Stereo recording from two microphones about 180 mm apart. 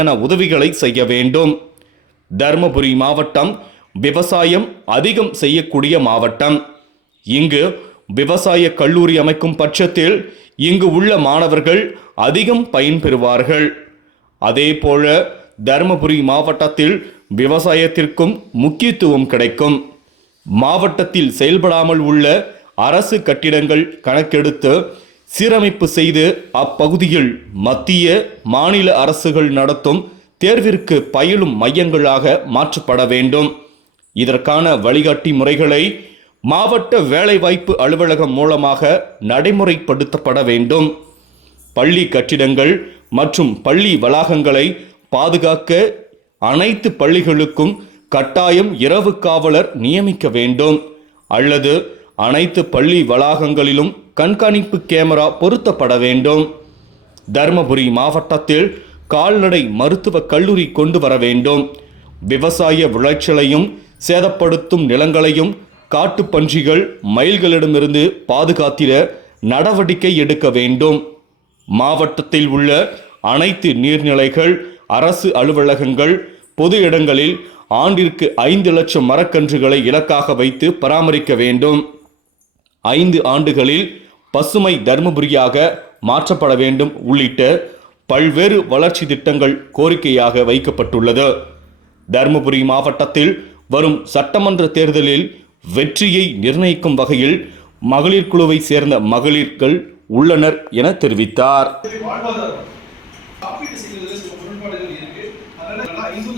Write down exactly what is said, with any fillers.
உதவிகளை செய்ய வேண்டும். தருமபுரி மாவட்டம் விவசாயம் அதிகம் செய்யக்கூடிய மாவட்டம். இங்கு விவசாய கல்லூரி அமைக்கும் பட்சத்தில் இங்கு உள்ள மாணவர்கள் அதிகம் பயன்பெறுவார்கள். அதே போல தருமபுரி மாவட்டத்தில் விவசாயத்திற்கும் முக்கியத்துவம் கிடைக்கும். மாவட்டத்தில் செயல்படாமல் உள்ள அரசு கட்டிடங்கள் கணக்கெடுத்து சீரமைப்பு செய்து அப்பகுதியில் மத்திய மாநில அரசுகள் நடத்தும் தேர்விற்கு பயிலும் மையங்களாக மாற்றப்பட வேண்டும். இதற்கான வழிகாட்டி முறைகளை மாவட்ட வேலைவாய்ப்பு அலுவலகம் மூலமாக நடைமுறைப்படுத்தப்பட வேண்டும். பள்ளி கட்டிடங்கள் மற்றும் பள்ளி வளாகங்களை பாதுகாக்க அனைத்து பள்ளிகளுக்கும் கட்டாயம் இரவு காவலர் நியமிக்க வேண்டும். அல்லது அனைத்து பள்ளி வளாகங்களிலும் கண்காணிப்பு கேமரா பொருத்தப்பட வேண்டும். தருமபுரி மாவட்டத்தில் கால்நடை மருத்துவக் கல்லூரி கொண்டு வர வேண்டும். விவசாய விளைச்சலையும் சேதப்படுத்தும் நிலங்களையும் காட்டுப்பன்றிகள் மயில்களிடமிருந்து பாதுகாத்திட நடவடிக்கை எடுக்க வேண்டும். மாவட்டத்தில் உள்ள அனைத்து நீர்நிலைகள், அரசு அலுவலகங்கள், பொது இடங்களில் ஆண்டிற்கு ஐந்து லட்சம் மரக்கன்றுகளை இலக்காக வைத்து பராமரிக்க வேண்டும். ஐந்து ஆண்டுகளில் பசுமை தருமபுரியாக மாற்றப்பட வேண்டும் உள்ளிட்ட பல்வேறு வளர்ச்சி திட்டங்கள் கோரிக்கையாக வைக்கப்பட்டுள்ளது. தருமபுரி மாவட்டத்தில் வரும் சட்டமன்ற தேர்தலில் வெற்றியை நிர்ணயிக்கும் வகையில் மகளிர் குழுவை சேர்ந்த மகளிர்கள் உள்ளனர் என தெரிவித்தார்.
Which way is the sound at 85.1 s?
35° right (ahead or behind).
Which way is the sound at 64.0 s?
45° right (ahead or behind).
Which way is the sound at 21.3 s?
45° right (ahead or behind).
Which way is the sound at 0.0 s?
45° right (ahead or behind).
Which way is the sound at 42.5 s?
40° right (ahead or behind).